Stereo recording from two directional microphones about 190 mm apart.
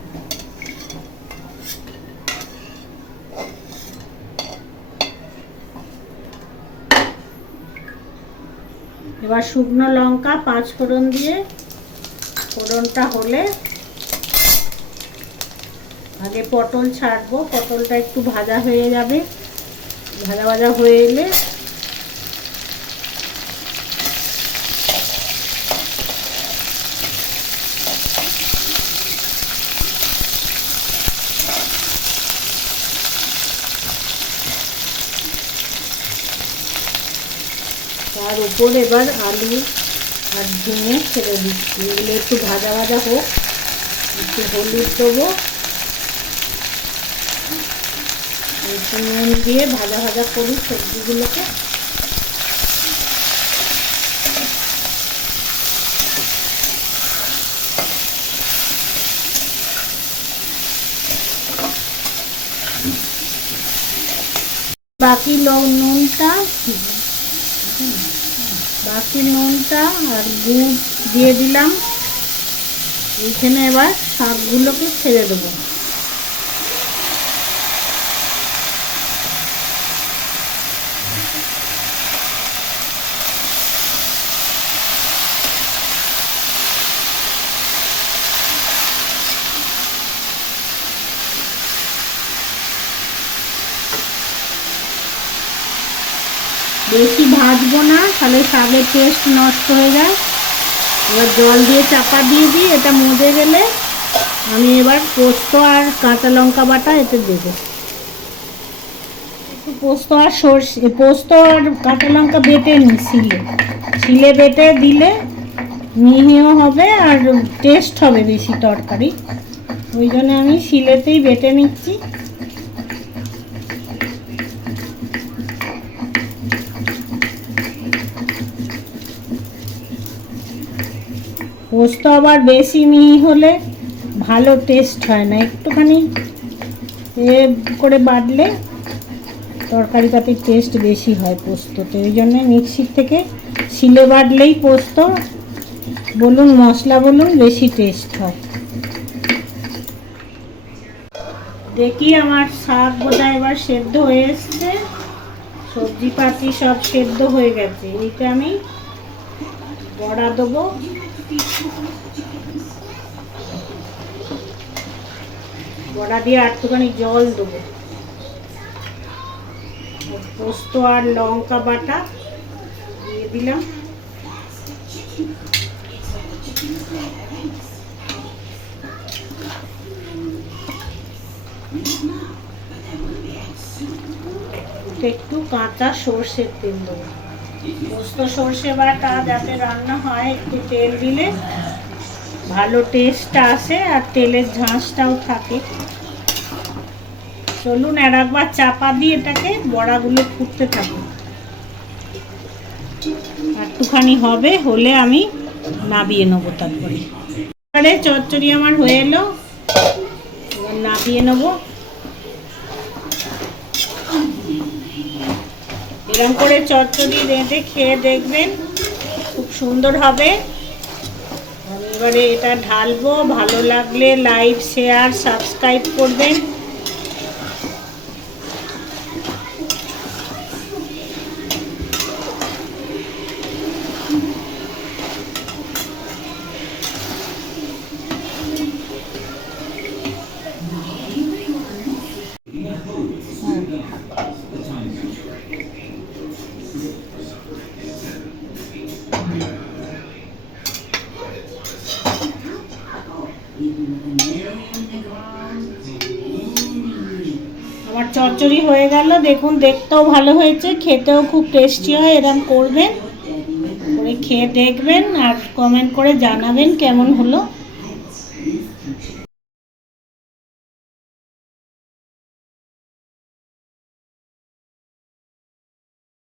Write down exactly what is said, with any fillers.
এবার শুকনো লঙ্কা পাঁচ ফোড়ন দিয়ে ফোড়নটা হলে আগে পটল ছাড়বো। পটলটা একটু ভাজা হয়ে যাবে, ভাজা ভাজা হয়ে এলে তার উপর এবার আলু আর ঝিঙে ছেড়ে দিচ্ছি। এগুলো একটু ভাজা ভাজা হোক, একটু হলুদ দেবো, একটু নুন দিয়ে ভাজা ভাজা করি সবজিগুলোকে। বাকি নুনটা বাকি নুনটা আর গুড় দিয়ে দিলাম। এইখানে এবার শাকগুলোকে ছেড়ে দেবো। বেশি ভাজবো না, তাহলে শাকের টেস্ট নষ্ট হয়ে যায়। এবার জল দিয়ে চাপা দিয়ে দিই। এটা মজে গেলে আমি এবার পোস্ত আর কাঁচা লঙ্কা বাটা এতে দেব। একটু পোস্ত আর সর্ষে পোস্ত আর কাঁচা লঙ্কা বেটে নিই, শিলে শিলে বেটে দিলে মিহিও হবে আর টেস্ট হবে বেশি তরকারি। ওই জন্য আমি শিলেতেই বেটে নিচ্ছি। পোস্ত আবার বেশি মিহি হলে ভালো টেস্ট হয় না, একটুখানি এ করে বাটলে তরকারি পাতির টেস্ট বেশি হয় পোস্ততে। ওই জন্য মিক্সির থেকে শিলে বাটলেই পোস্ত বলুন মশলা বলুন বেশি টেস্ট হয়। দেখি আমার শাক বোধহয় এবার সেদ্ধ হয়ে এসছে, সবজি পাতি সব সেদ্ধ হয়ে গেছে। এইটা আমি বড়া দেবো। বড়া দিয়ে একটুখানি জল দেবো। পোস্ত আর লঙ্কা বাটা দিয়ে দিলাম। একটু কাঁচা সর্ষের তেল দেবো। পোস্ত সর্ষে বাটা যাতে রান্না হয় একটু তেল দিলে ভালো টেস্ট আসে আর তেলের ঝাঁসটাও থাকে। চলুন আর একবার চাপা দিয়ে এটাকে বড়াগুলো ফুটতে থাকে। একটুখানি হবে, হলে আমি নাবিয়ে নেবো। তারপরে এবারে চচ্চড়ি আমার হয়ে এলো, এবার নাবিয়ে নেবো। এরকম করে চচ্চড়ি রেঁধে খেয়ে দেখবেন, খুব সুন্দর হবে। আমি এবারে এটা ঢালবো। ভালো লাগলে লাইক শেয়ার সাবস্ক্রাইব করবেন। আমার চচ্চড়ি হয়ে গেল, দেখুন দেখতেও ভালো হয়েছে, খেতেও খুব টেস্টি হয়। এরকম করবেন, করে খেয়ে দেখবেন আর কমেন্ট করে জানাবেন কেমন হলো।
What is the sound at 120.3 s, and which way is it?
A woman's voice, 60° left (ahead or behind).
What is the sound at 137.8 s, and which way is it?
A woman's voice, 55° left (ahead or behind).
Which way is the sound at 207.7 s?
50° left (ahead or behind).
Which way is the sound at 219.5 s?
35° left (ahead or behind).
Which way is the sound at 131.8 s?
55° left (ahead or behind).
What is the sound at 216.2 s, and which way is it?
A woman's voice, 40° left (ahead or behind).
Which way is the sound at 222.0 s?
30° left (ahead or behind).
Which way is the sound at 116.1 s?
60° left (ahead or behind).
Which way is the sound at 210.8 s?
40° left (ahead or behind).